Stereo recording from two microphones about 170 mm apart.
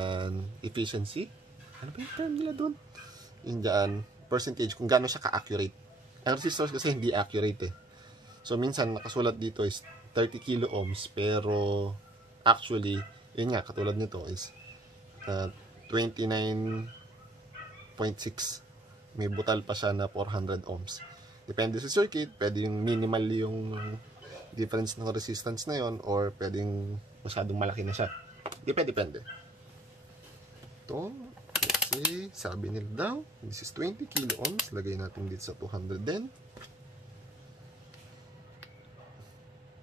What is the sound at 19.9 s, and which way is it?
Speech, 25° right (ahead or behind).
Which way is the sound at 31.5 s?
5° right (ahead or behind).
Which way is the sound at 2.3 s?
30° right (ahead or behind).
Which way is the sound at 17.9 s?
25° right (ahead or behind).